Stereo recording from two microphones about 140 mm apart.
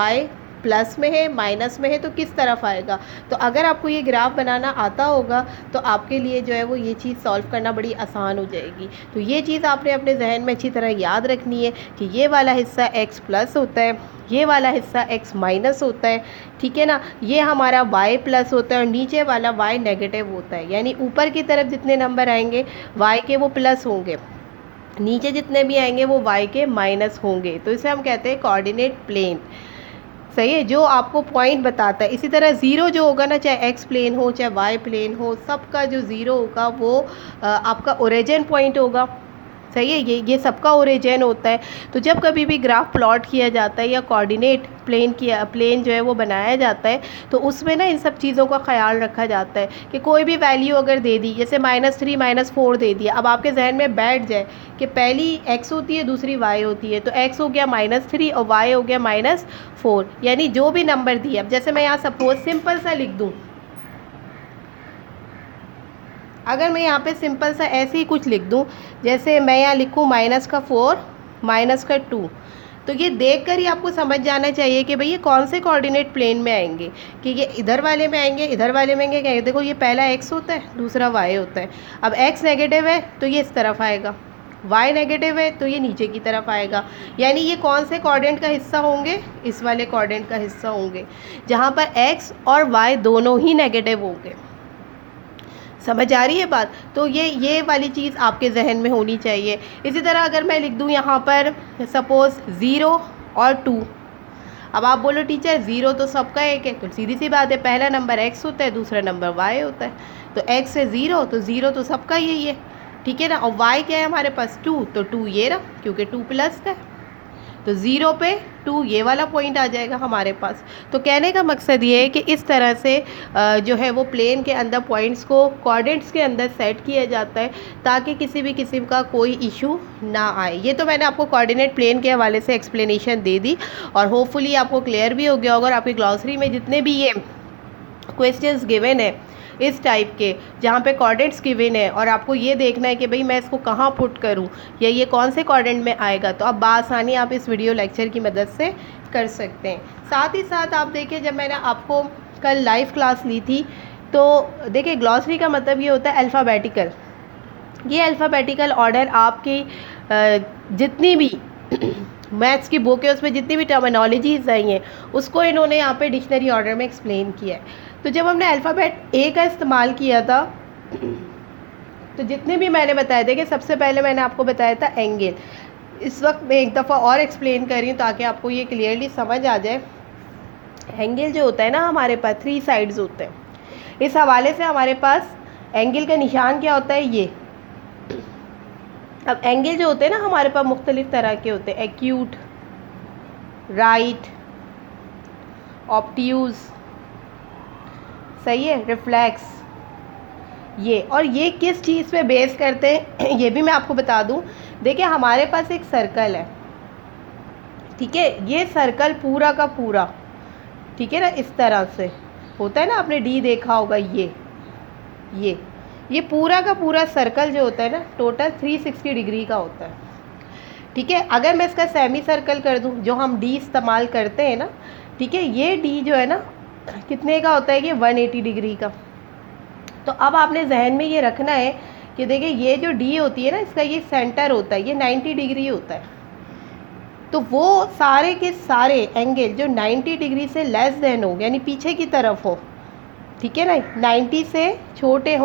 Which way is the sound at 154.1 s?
20° right (ahead or behind).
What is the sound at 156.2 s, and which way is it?
A woman's voice, 30° right (ahead or behind).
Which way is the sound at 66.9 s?
90° right.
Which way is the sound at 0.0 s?
45° right (ahead or behind).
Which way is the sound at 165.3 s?
35° right (ahead or behind).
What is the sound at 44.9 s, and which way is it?
A woman's voice, 80° right.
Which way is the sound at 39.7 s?
90° right.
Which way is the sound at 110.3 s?
80° right.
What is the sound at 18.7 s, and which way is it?
A woman's voice, 60° right (ahead or behind).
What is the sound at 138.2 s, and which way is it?
A woman's voice, 50° right (ahead or behind).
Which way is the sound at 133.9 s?
55° right (ahead or behind).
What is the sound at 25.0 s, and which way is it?
A woman's voice, 55° right (ahead or behind).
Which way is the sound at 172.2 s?
20° right (ahead or behind).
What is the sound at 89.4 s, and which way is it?
A woman's voice, 75° right (ahead or behind).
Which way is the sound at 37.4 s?
75° right (ahead or behind).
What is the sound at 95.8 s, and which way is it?
A woman's voice, 70° right (ahead or behind).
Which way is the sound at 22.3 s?
35° right (ahead or behind).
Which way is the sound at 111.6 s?
70° right (ahead or behind).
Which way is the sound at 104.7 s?
65° right (ahead or behind).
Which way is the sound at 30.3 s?
45° right (ahead or behind).